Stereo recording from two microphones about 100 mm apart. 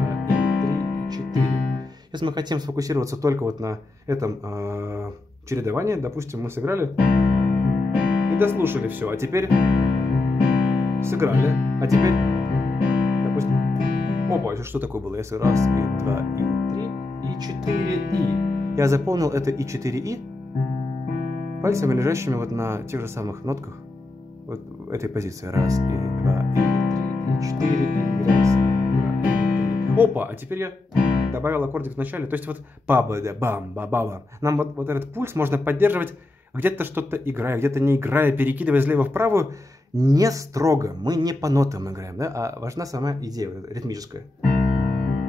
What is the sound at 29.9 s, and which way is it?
Speech, 20° right (ahead or behind).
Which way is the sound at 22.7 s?
25° right (ahead or behind).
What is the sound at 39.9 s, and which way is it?
Speech, 40° right (ahead or behind).